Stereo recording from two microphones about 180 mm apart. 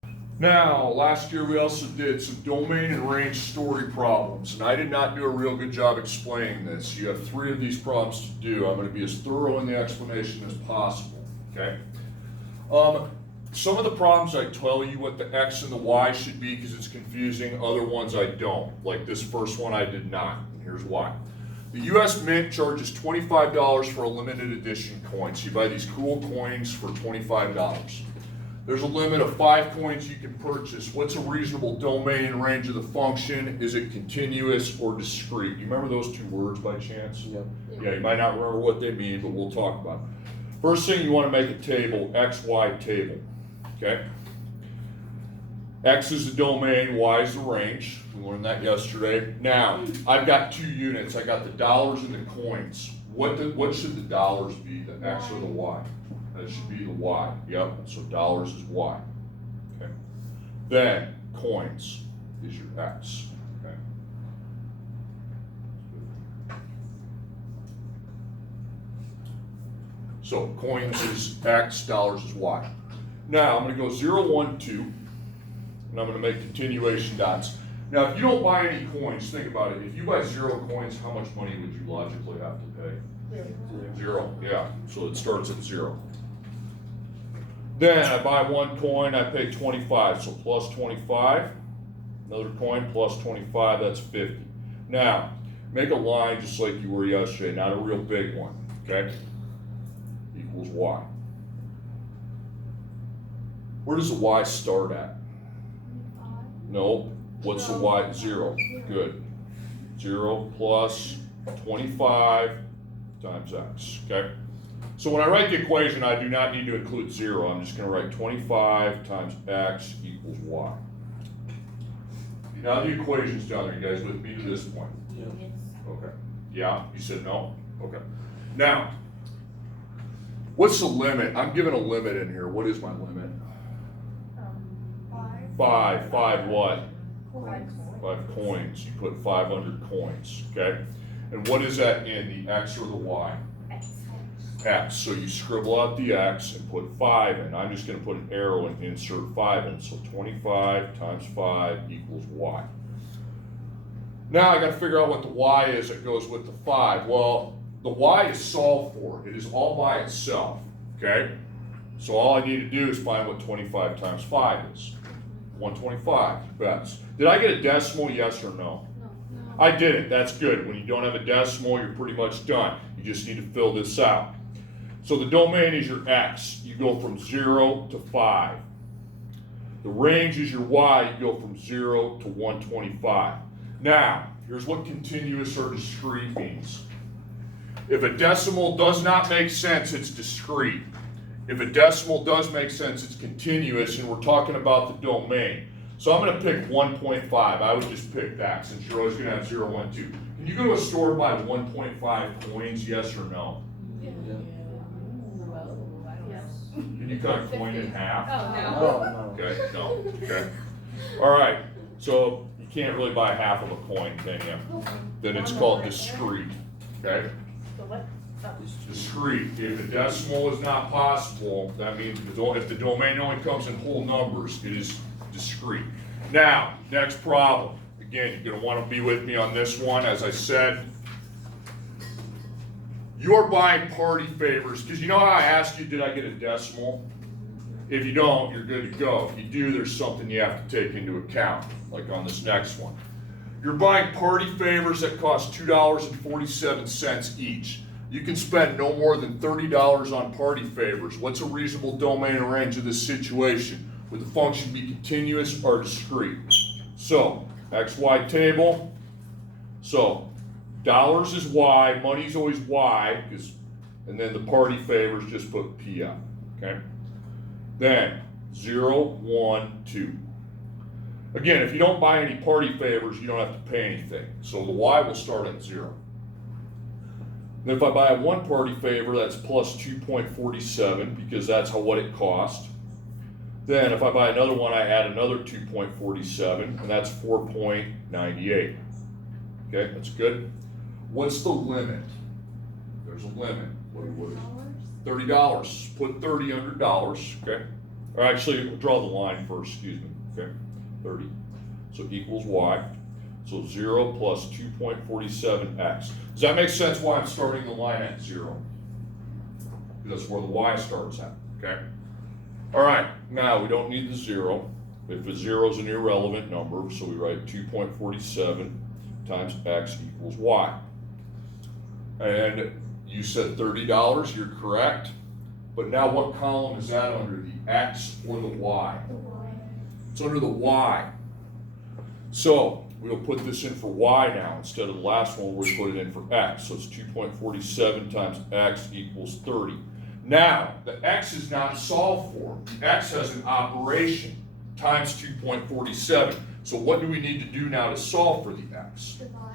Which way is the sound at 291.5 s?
40° right (ahead or behind).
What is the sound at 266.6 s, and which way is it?
Speech, 40° right (ahead or behind).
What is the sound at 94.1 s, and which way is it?
Speech, 45° right (ahead or behind).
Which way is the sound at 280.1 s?
45° right (ahead or behind).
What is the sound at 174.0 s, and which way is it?
Speech, 45° right (ahead or behind).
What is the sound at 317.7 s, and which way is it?
Speech, 45° right (ahead or behind).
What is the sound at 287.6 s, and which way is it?
Speech, 45° right (ahead or behind).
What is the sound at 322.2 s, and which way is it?
Speech, 35° right (ahead or behind).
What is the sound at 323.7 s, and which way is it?
Speech, 35° right (ahead or behind).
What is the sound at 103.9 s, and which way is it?
Speech, 35° right (ahead or behind).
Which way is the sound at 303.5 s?
40° right (ahead or behind).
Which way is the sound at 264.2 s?
45° right (ahead or behind).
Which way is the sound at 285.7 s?
40° right (ahead or behind).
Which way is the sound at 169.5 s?
45° right (ahead or behind).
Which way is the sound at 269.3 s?
45° right (ahead or behind).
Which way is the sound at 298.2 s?
40° right (ahead or behind).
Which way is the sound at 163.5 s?
40° right (ahead or behind).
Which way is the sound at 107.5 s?
40° right (ahead or behind).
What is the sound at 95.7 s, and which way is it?
Speech, 40° right (ahead or behind).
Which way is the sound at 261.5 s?
45° right (ahead or behind).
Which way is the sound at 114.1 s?
35° right (ahead or behind).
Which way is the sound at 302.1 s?
45° right (ahead or behind).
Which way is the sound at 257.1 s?
45° right (ahead or behind).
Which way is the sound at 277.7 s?
45° right (ahead or behind).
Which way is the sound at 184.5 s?
40° right (ahead or behind).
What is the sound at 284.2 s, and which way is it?
Speech, 45° right (ahead or behind).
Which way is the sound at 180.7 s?
45° right (ahead or behind).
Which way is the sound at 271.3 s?
40° right (ahead or behind).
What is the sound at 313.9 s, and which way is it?
Speech, 40° right (ahead or behind).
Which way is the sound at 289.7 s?
40° right (ahead or behind).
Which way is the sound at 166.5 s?
40° right (ahead or behind).